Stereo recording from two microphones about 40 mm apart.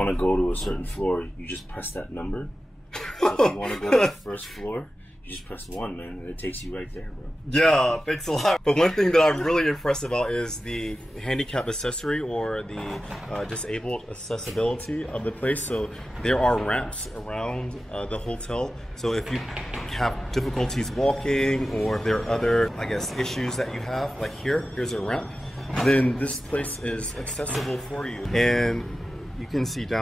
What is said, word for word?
want to go to a certain floor, you just press that number. So if you want to go to the first floor, you just press one, man, and it takes you right there, bro. Yeah, thanks a lot. But one thing that I'm really impressed about is the handicap accessory, or the uh, disabled accessibility of the place. So there are ramps around uh, the hotel. So if you have difficulties walking, or if there are other, I guess, issues that you have, like here, here's a ramp, then this place is accessible for you. And you can see down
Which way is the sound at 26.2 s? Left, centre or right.
Left.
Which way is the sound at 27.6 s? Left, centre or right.
Centre.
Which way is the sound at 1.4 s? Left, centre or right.
Left.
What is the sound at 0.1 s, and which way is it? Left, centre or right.
Speech, left.